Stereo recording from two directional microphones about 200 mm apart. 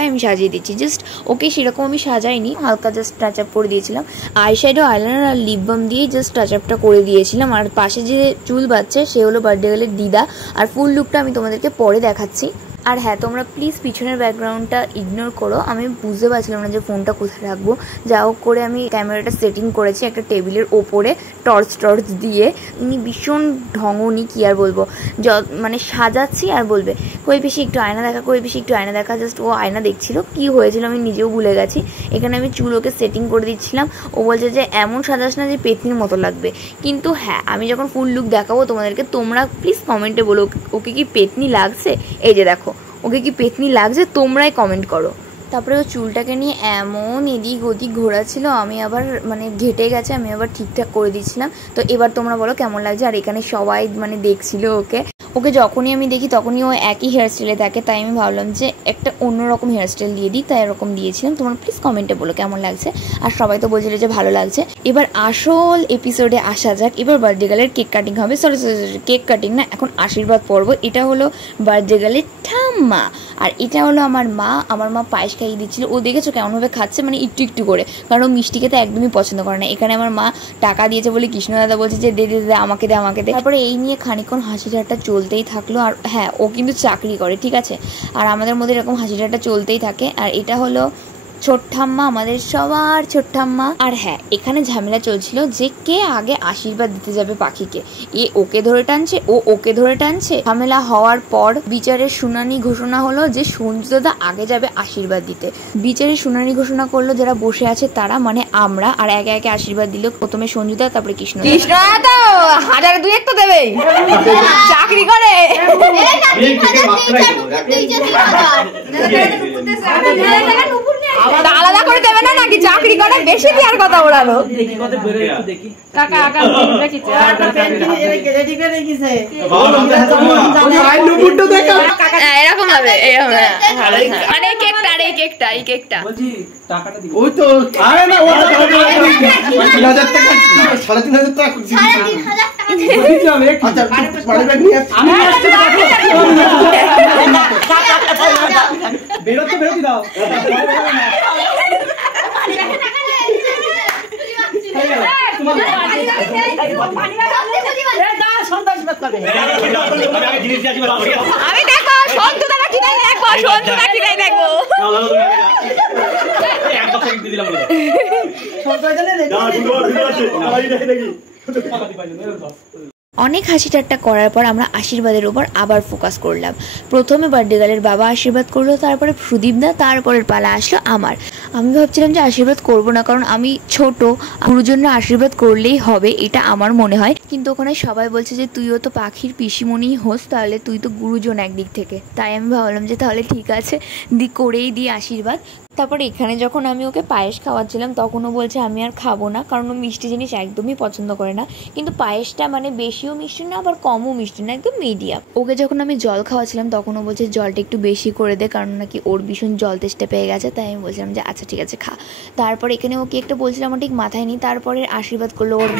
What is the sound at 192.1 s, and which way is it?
Speech, 60° right (ahead or behind).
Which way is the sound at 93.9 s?
30° right (ahead or behind).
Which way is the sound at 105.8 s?
20° right (ahead or behind).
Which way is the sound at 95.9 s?
20° right (ahead or behind).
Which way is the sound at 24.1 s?
15° right (ahead or behind).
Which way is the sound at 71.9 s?
30° right (ahead or behind).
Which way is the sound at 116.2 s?
25° left (ahead or behind).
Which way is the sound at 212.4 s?
35° right (ahead or behind).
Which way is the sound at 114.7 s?
15° right (ahead or behind).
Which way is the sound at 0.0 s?
35° right (ahead or behind).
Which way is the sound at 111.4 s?
10° right (ahead or behind).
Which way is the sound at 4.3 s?
30° right (ahead or behind).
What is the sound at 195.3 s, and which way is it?
A woman's voice, 35° right (ahead or behind).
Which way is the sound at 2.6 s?
15° right (ahead or behind).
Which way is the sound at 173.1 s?
40° right (ahead or behind).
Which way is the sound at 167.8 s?
5° right (ahead or behind).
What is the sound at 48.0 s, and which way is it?
A woman's voice, 15° right (ahead or behind).